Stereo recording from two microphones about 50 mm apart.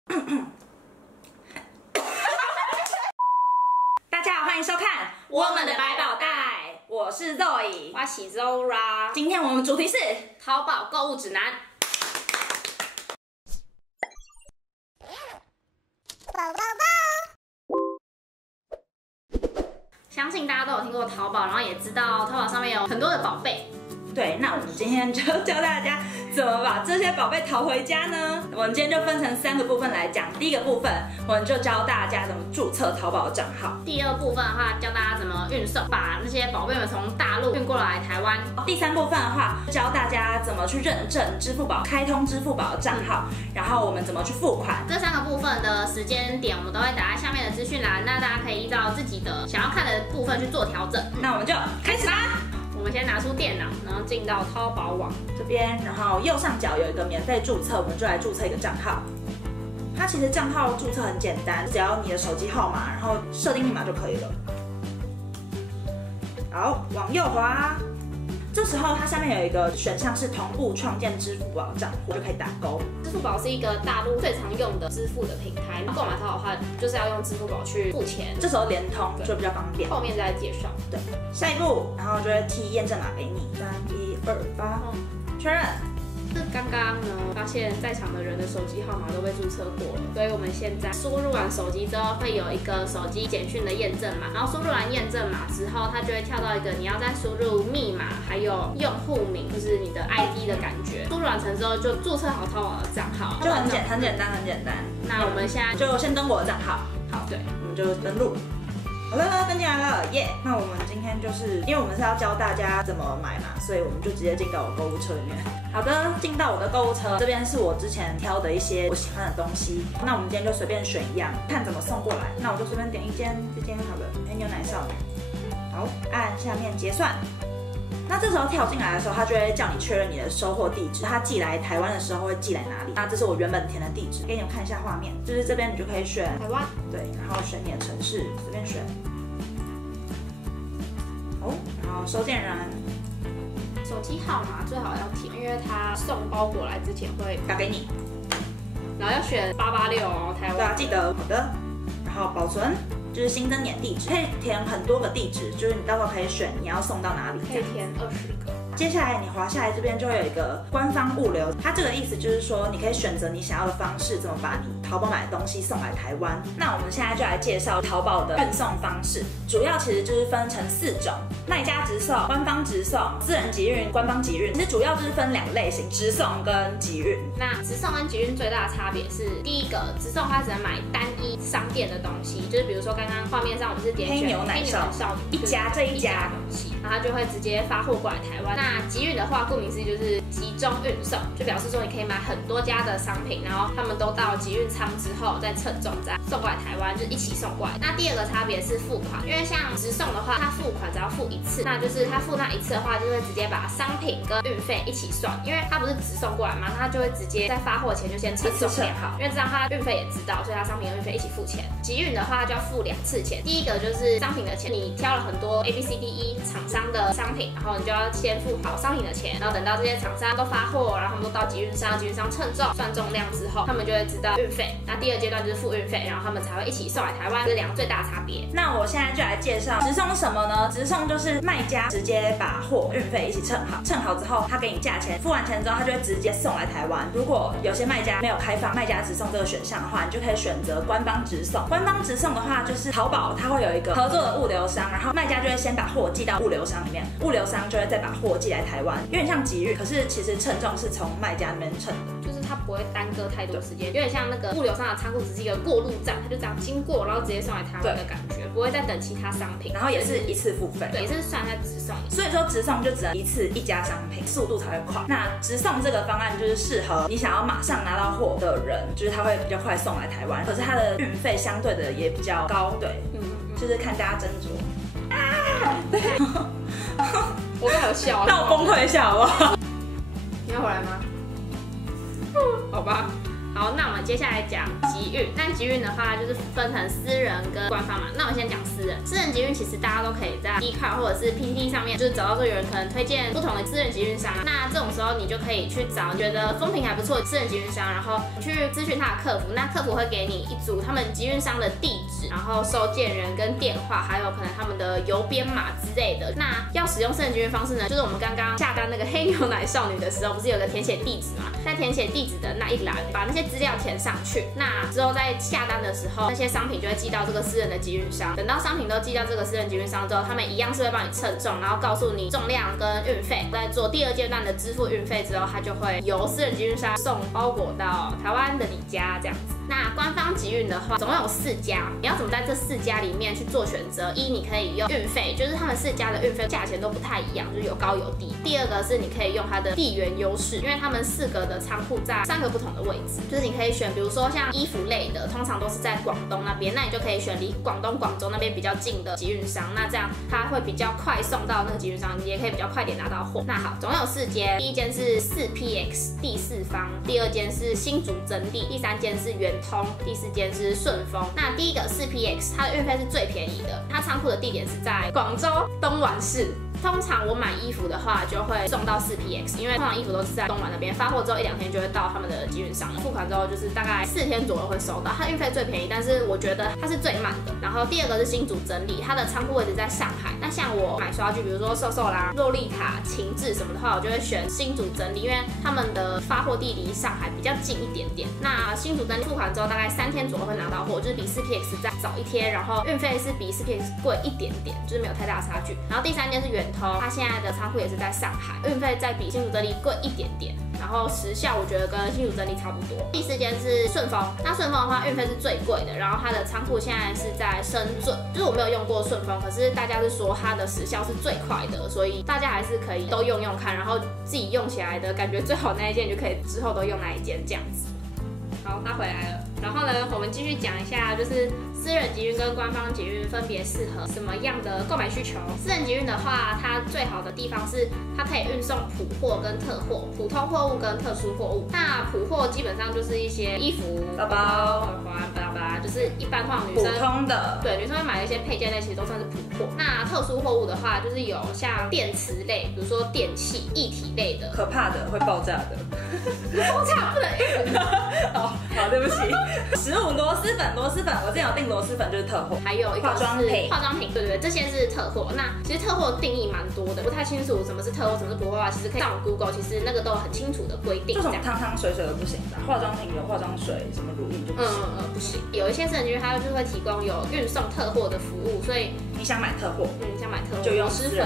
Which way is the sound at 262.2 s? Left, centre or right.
Centre.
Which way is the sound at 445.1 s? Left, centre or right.
Centre.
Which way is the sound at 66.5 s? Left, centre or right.
Right.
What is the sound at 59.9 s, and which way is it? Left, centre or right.
A woman's voice, right.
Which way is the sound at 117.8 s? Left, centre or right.
Centre.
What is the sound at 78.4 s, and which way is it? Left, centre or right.
Speech, centre.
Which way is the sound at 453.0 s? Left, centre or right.
Centre.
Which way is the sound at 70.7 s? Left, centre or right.
Centre.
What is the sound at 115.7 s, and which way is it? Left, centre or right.
A woman's voice, centre.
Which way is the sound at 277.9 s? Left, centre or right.
Centre.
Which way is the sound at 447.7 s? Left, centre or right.
Centre.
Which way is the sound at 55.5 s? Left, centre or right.
Right.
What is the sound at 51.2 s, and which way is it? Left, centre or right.
Speech, centre.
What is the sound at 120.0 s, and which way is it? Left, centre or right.
Speech, right.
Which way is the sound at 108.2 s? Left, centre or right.
Centre.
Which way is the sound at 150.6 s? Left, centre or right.
Centre.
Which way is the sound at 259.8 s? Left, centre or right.
Centre.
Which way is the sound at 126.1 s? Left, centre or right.
Centre.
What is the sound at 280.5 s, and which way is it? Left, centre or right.
Music, centre.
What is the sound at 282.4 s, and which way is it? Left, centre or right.
Music, centre.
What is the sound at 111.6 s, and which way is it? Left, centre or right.
Speech, centre.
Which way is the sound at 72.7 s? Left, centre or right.
Centre.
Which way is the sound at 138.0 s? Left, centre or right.
Centre.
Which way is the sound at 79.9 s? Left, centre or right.
Centre.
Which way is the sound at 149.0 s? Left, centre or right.
Centre.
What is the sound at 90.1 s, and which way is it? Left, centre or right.
A woman's voice, centre.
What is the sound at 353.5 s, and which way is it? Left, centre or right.
A woman's voice, centre.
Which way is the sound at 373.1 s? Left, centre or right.
Centre.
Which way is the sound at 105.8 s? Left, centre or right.
Centre.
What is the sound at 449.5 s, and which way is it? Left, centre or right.
A woman's voice, centre.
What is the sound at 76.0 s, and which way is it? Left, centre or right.
A woman's voice, centre.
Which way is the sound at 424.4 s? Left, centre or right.
Centre.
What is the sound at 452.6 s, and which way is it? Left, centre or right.
A woman's voice, centre.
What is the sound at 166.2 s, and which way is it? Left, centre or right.
A woman's voice, centre.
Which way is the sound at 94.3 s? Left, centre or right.
Centre.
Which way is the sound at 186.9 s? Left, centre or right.
Centre.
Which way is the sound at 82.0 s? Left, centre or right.
Centre.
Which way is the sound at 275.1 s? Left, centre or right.
Right.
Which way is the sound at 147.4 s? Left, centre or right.
Centre.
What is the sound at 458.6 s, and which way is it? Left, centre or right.
A woman's voice, centre.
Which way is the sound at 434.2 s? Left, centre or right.
Centre.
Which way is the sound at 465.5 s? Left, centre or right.
Centre.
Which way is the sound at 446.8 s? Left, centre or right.
Centre.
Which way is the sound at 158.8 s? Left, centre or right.
Centre.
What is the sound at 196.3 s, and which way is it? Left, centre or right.
A woman's voice, centre.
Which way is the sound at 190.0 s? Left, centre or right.
Centre.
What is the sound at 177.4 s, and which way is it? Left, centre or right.
A woman's voice, centre.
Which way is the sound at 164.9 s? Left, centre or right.
Centre.